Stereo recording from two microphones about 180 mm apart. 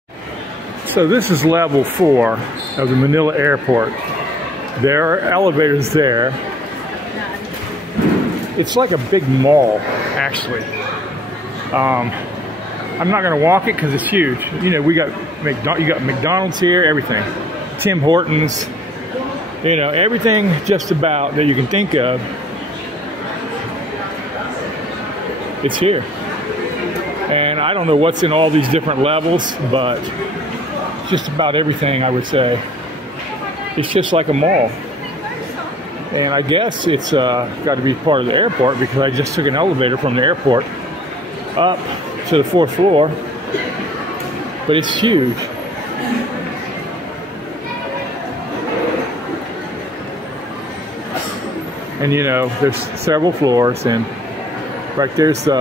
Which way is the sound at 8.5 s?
25° right (ahead or behind).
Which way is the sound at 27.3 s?
30° right (ahead or behind).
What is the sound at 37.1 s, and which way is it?
Speech, 25° right (ahead or behind).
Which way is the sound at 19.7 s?
35° right (ahead or behind).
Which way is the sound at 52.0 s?
15° right (ahead or behind).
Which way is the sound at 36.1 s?
20° right (ahead or behind).